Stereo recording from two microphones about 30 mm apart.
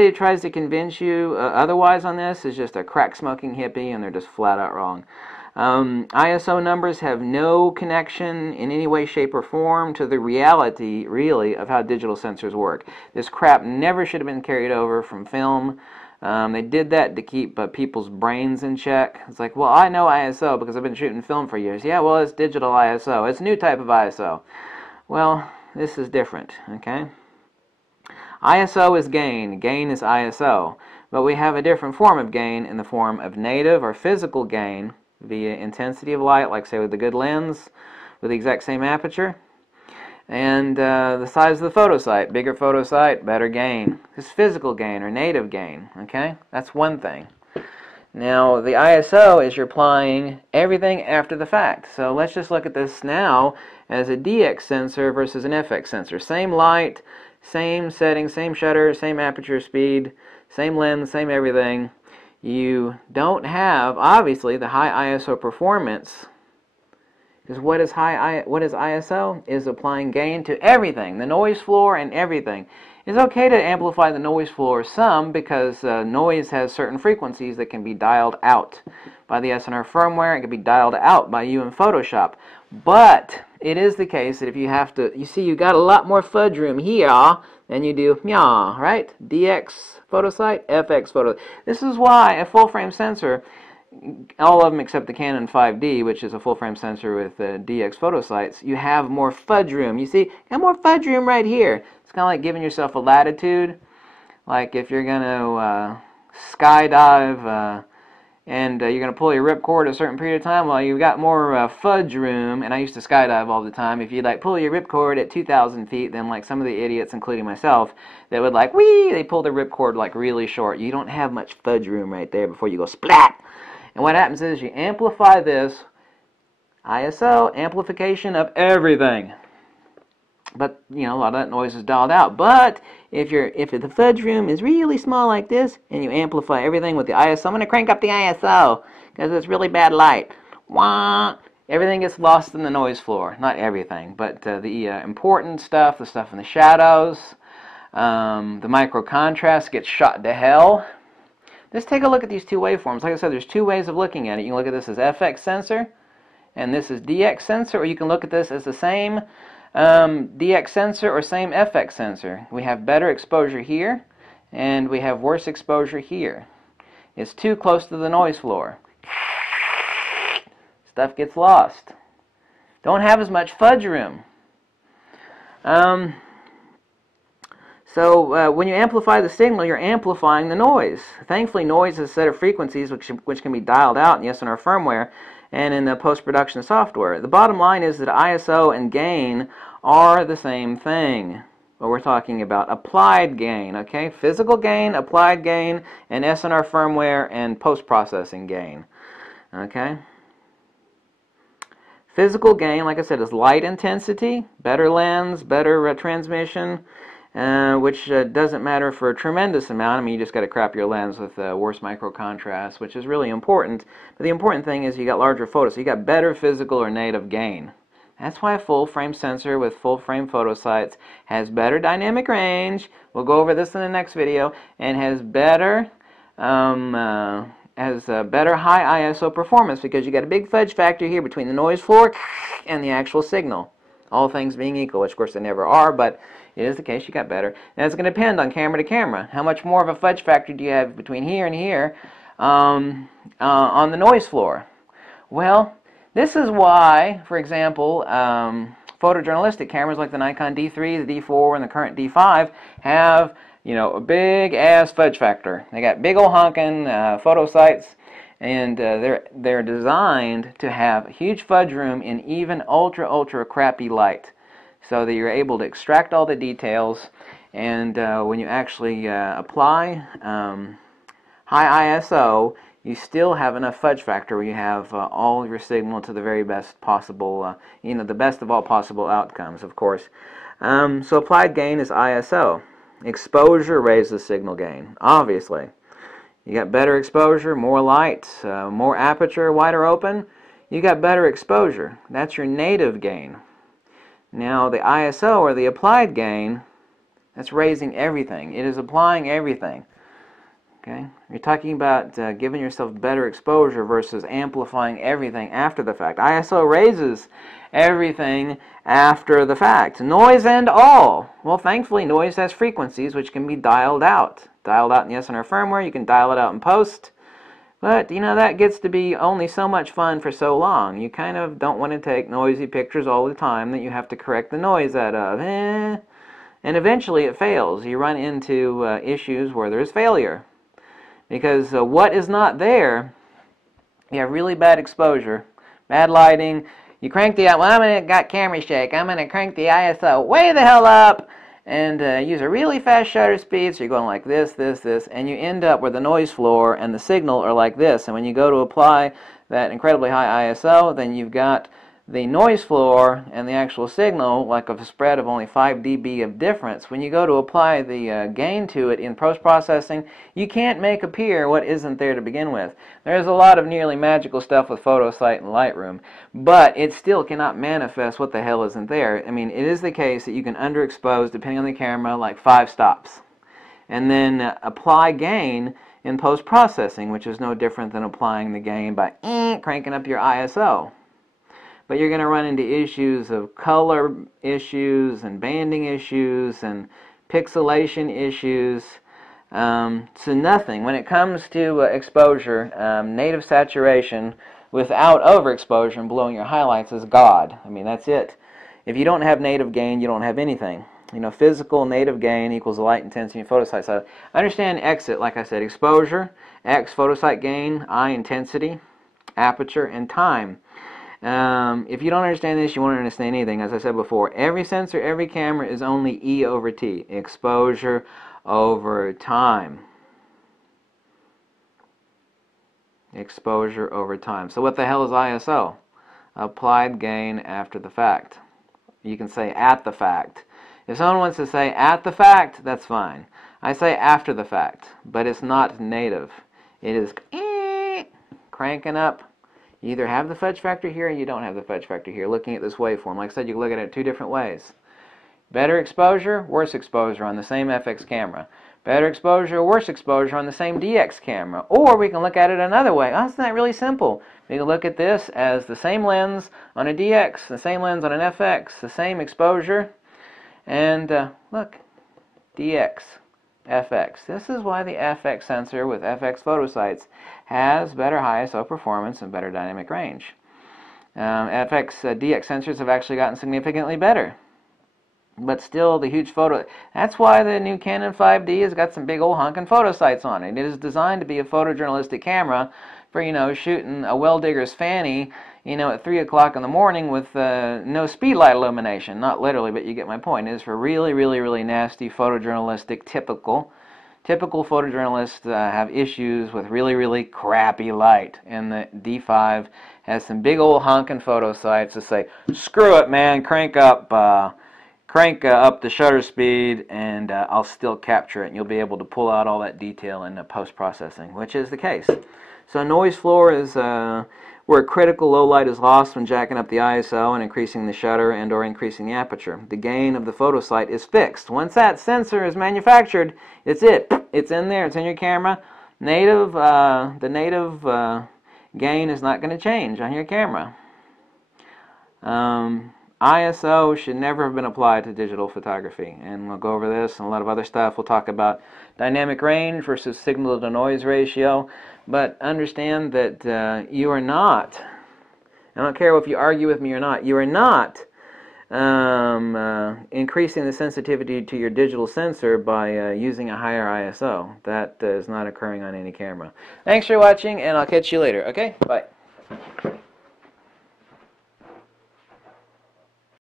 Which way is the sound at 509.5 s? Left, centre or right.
Right.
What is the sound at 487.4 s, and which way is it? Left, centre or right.
Speech, right.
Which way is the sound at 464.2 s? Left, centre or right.
Right.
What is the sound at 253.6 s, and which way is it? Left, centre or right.
Speech, right.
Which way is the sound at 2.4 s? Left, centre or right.
Right.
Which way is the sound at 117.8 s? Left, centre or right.
Right.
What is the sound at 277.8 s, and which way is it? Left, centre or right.
Speech, right.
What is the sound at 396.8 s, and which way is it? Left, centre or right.
Speech, right.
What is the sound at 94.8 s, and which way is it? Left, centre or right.
A woman's voice, right.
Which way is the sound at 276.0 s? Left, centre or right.
Right.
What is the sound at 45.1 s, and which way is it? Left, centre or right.
Speech, right.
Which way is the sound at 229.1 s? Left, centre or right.
Right.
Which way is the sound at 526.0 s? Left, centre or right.
Right.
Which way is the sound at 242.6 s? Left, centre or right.
Right.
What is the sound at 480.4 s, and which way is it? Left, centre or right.
Speech, right.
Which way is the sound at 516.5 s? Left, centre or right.
Right.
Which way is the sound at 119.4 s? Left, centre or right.
Right.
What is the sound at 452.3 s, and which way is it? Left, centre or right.
Speech, right.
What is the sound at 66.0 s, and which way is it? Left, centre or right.
Speech, right.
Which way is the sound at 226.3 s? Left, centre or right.
Right.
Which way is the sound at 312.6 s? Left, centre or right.
Right.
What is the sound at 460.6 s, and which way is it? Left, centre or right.
Speech, right.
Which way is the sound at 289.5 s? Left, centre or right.
Centre.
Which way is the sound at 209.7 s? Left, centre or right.
Right.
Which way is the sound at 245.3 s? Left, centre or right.
Centre.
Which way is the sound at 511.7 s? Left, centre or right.
Right.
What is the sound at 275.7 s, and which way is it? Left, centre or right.
Speech, right.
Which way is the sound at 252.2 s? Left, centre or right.
Centre.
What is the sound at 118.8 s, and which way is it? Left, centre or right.
Speech, right.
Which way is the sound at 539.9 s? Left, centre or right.
Right.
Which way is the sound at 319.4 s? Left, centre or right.
Right.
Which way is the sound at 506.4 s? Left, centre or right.
Right.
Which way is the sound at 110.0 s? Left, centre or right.
Centre.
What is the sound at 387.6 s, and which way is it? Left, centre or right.
Speech, right.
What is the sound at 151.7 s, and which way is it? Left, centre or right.
Speech, right.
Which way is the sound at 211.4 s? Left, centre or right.
Right.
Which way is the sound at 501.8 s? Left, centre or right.
Right.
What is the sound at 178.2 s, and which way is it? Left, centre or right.
Speech, right.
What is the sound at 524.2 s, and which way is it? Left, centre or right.
Speech, right.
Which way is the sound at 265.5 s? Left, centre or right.
Right.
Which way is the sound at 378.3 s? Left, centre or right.
Right.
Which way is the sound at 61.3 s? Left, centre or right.
Right.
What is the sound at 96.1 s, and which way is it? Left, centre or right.
Speech, right.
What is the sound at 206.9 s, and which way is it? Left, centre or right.
Speech, right.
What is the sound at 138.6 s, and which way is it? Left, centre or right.
Speech, right.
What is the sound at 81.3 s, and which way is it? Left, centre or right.
Speech, right.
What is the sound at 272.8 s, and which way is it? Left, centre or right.
Speech, right.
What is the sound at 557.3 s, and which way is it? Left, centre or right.
Speech, right.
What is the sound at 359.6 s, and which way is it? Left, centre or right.
Speech, right.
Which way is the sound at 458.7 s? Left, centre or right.
Right.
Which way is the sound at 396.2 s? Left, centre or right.
Right.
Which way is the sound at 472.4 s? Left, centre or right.
Right.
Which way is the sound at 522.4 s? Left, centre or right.
Right.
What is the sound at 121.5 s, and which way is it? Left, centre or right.
Speech, right.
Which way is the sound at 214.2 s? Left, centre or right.
Right.